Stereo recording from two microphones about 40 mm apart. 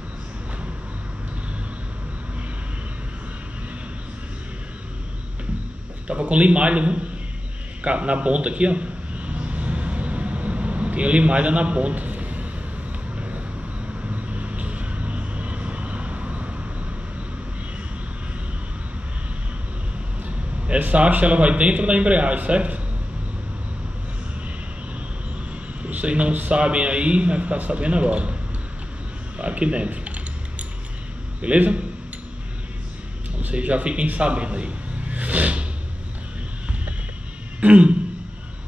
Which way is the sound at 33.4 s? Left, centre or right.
Right.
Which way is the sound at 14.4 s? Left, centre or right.
Right.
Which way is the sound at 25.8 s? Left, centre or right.
Right.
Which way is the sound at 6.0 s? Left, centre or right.
Right.